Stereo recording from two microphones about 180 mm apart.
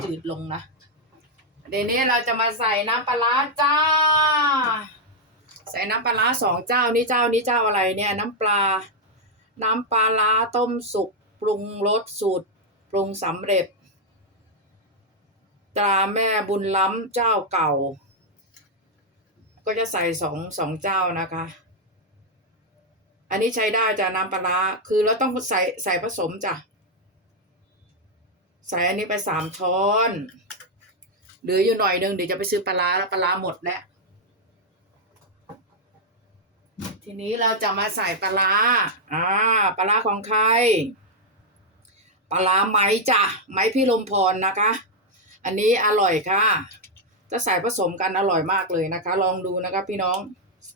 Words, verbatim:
จืดลงนะเดี๋ยวนี้เราจะมาใส่น้ำปลาร้าจ้าใส่น้ำปลาร้าสองเจ้านี่เจ้านี้เจ้าอะไรเนี่ยน้ำปลาน้ำปลาร้าต้มสุกปรุงรสสูตรปรุงสำเร็จตราแม่บุญล้ำเจ้าเก่าก็จะใส่สองสองเจ้านะคะอันนี้ใช้ได้จ้ะน้ำปลาร้าคือเราต้องใส่ใส่ผสมจ้ะใส่อันนี้ไปสามช้อนเหลืออยู่หน่อยนึงเดี๋ยวจะไปซื้อปลาร้าแล้วปลาร้าหมดแล้วทีนี้เราจะมาใส่ปลาร้าอ่าปลาร้าของใครปลาร้าไหมจ้ะไหมพี่ลมพรนะคะอันนี้อร่อยค่ะจะใส่ผสมกันอร่อยมากเลยนะคะลองดูนะคะพี่น้อง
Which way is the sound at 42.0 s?
40° right (ahead or behind).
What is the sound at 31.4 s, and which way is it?
Speech, 60° right (ahead or behind).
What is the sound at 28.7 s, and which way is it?
Speech, 45° right (ahead or behind).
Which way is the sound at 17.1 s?
40° right (ahead or behind).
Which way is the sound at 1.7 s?
55° right (ahead or behind).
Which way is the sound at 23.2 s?
45° right (ahead or behind).